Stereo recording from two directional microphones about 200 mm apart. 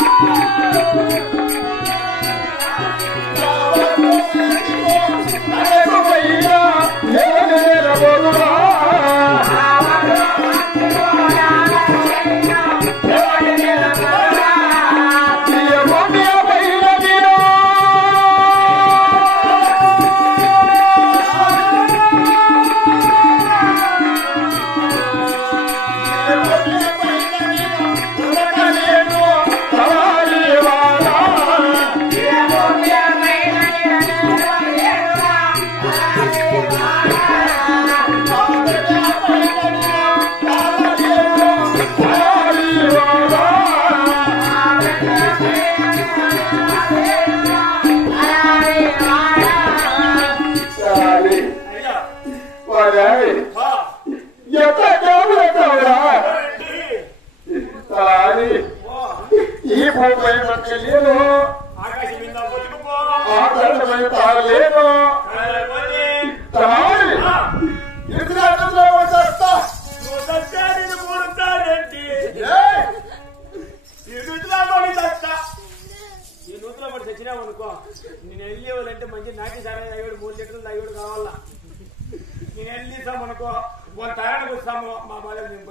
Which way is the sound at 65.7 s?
20° left (ahead or behind).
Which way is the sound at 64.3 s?
5° left (ahead or behind).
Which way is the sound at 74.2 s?
15° left (ahead or behind).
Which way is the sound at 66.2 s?
Centre (ahead or behind).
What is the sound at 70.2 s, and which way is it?
Music, 10° left (ahead or behind).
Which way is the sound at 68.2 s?
Centre (ahead or behind).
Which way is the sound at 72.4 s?
10° left (ahead or behind).